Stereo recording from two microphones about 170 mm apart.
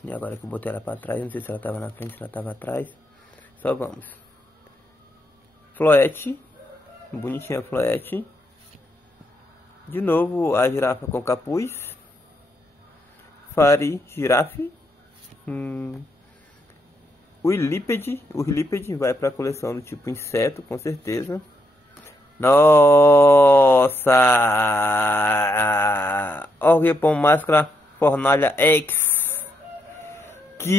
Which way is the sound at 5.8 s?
10° left (ahead or behind).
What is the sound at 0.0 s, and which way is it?
A man's voice, 10° left (ahead or behind).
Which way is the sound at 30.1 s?
15° left (ahead or behind).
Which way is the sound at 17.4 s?
15° left (ahead or behind).